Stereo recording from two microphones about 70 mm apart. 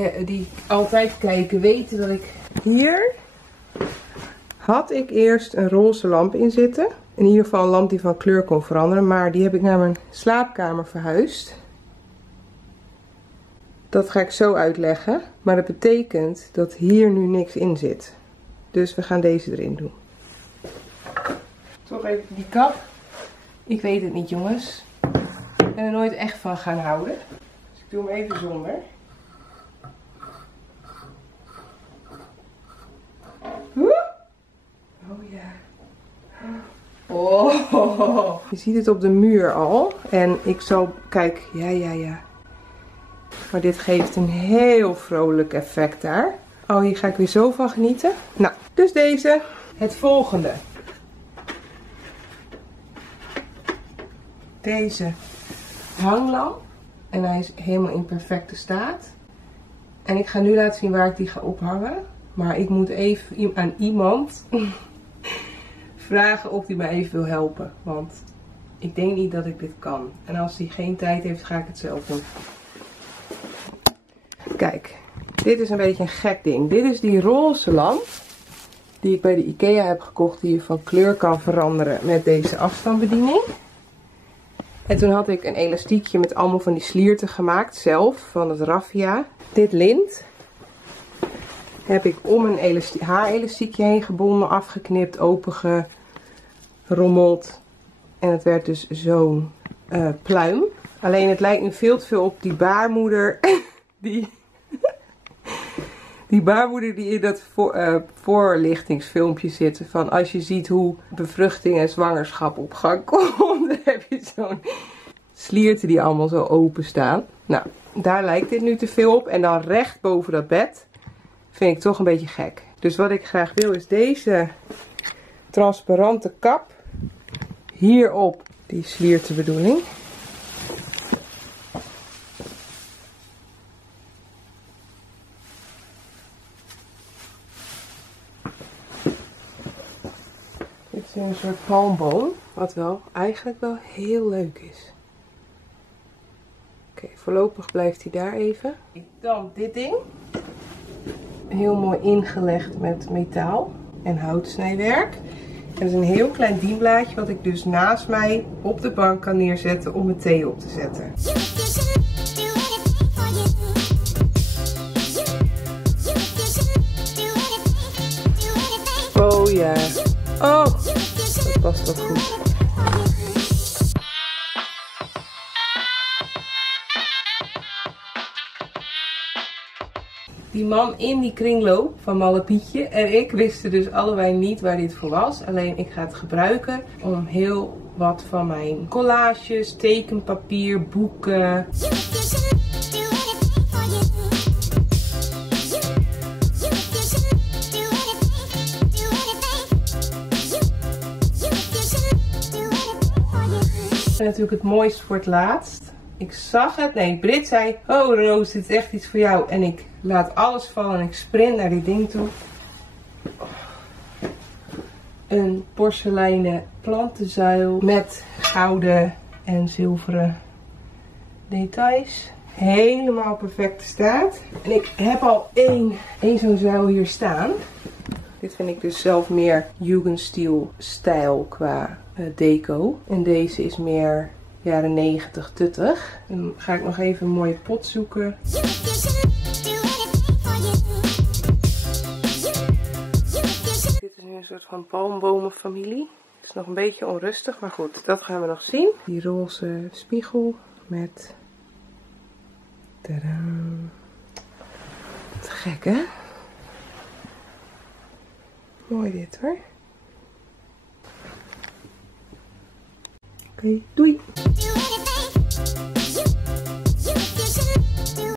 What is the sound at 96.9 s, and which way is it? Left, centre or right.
Speech, left.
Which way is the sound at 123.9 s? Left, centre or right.
Centre.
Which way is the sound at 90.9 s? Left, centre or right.
Left.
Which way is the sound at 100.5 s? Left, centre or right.
Right.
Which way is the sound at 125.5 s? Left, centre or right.
Centre.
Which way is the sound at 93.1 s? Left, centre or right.
Left.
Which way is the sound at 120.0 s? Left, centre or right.
Centre.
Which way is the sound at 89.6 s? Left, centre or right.
Centre.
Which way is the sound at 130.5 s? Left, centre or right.
Left.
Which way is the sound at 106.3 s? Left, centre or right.
Centre.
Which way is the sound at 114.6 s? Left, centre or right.
Centre.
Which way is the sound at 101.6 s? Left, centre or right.
Centre.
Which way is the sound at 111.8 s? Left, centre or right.
Centre.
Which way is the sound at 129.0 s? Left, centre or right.
Left.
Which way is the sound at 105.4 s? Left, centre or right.
Centre.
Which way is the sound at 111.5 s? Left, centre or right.
Centre.